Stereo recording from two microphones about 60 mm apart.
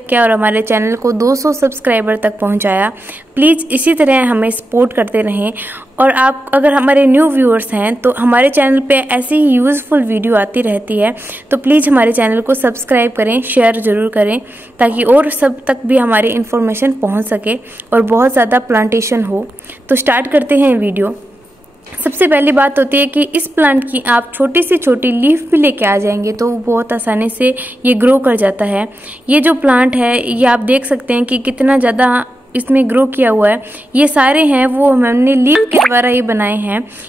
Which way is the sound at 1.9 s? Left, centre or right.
Right.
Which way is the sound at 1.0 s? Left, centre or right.
Right.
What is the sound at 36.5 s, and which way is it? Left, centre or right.
Speech, right.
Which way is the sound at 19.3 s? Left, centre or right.
Right.